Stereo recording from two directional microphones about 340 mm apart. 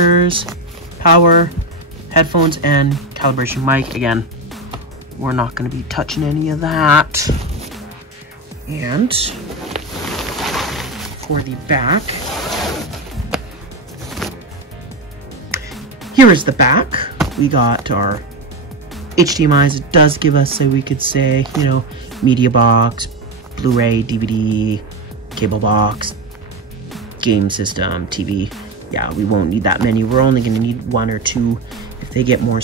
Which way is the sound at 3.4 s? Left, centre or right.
Centre.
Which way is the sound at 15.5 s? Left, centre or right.
Centre.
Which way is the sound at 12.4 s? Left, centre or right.
Centre.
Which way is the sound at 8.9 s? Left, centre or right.
Centre.